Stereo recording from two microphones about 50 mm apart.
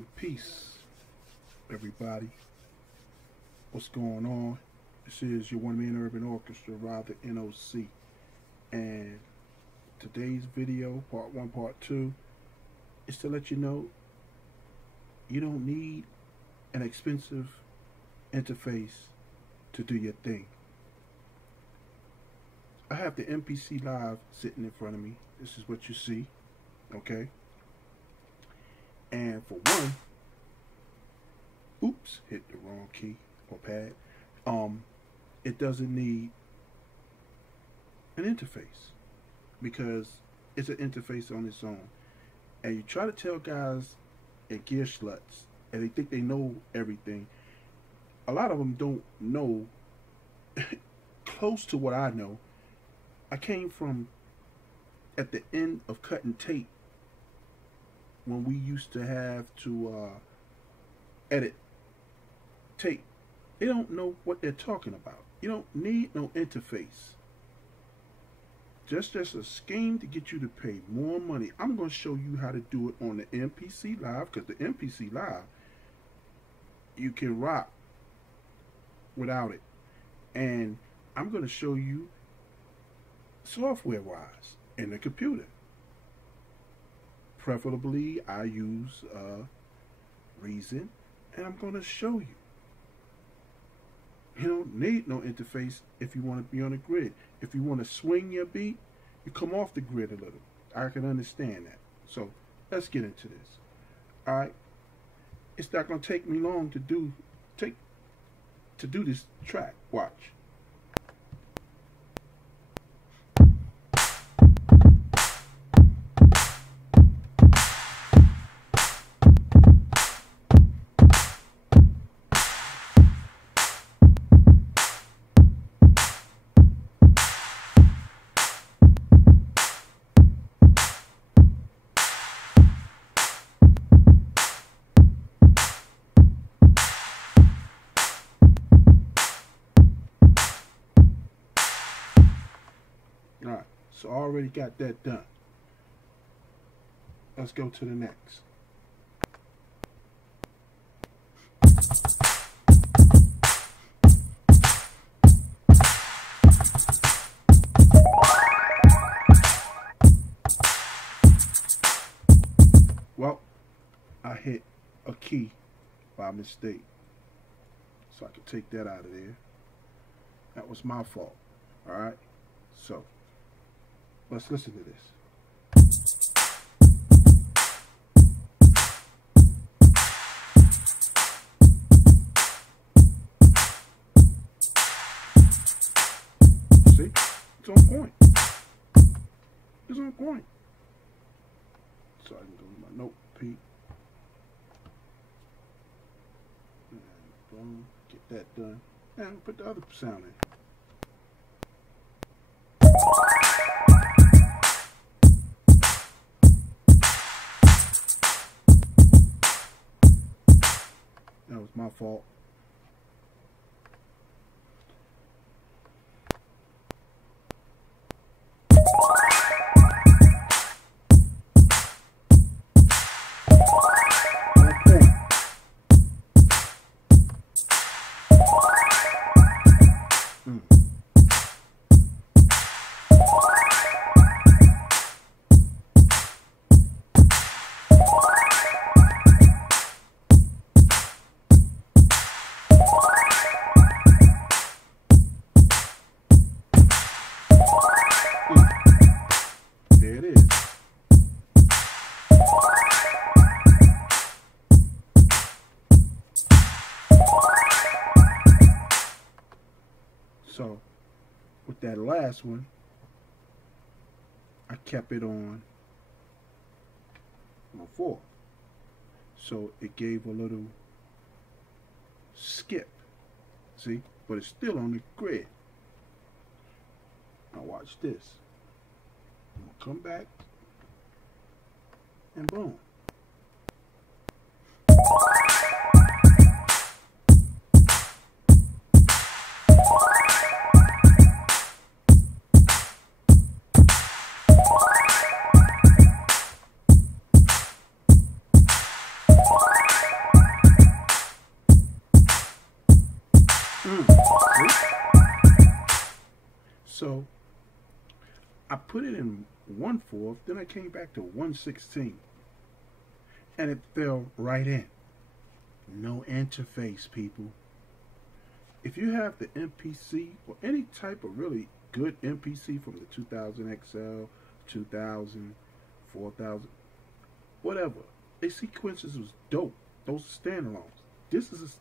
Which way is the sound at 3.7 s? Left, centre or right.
Left.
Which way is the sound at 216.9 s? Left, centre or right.
Centre.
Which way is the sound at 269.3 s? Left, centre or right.
Left.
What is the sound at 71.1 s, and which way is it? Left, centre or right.
Speech, left.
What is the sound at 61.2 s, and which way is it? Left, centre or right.
Speech, left.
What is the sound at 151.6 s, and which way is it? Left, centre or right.
Music, centre.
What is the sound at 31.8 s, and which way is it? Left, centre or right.
Speech, left.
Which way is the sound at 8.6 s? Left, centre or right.
Left.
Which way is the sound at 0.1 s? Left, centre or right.
Left.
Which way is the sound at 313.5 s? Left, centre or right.
Left.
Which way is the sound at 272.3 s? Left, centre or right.
Left.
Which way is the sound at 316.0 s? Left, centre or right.
Left.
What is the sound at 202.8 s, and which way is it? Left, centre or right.
Music, centre.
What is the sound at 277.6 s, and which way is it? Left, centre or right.
Speech, left.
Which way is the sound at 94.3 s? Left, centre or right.
Left.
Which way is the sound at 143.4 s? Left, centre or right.
Left.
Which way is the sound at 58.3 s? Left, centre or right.
Left.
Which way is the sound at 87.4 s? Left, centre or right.
Left.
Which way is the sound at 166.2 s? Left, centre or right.
Left.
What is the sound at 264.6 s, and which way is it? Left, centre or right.
Speech, left.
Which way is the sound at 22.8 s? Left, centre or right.
Left.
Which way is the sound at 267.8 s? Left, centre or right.
Left.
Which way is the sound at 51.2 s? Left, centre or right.
Left.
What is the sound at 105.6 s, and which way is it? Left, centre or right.
Speech, left.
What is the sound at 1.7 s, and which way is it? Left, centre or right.
Speech, centre.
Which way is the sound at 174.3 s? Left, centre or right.
Left.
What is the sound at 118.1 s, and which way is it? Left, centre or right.
Music, centre.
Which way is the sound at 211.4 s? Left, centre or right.
Left.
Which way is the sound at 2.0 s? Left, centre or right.
Left.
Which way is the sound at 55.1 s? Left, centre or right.
Left.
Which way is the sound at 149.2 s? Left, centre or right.
Centre.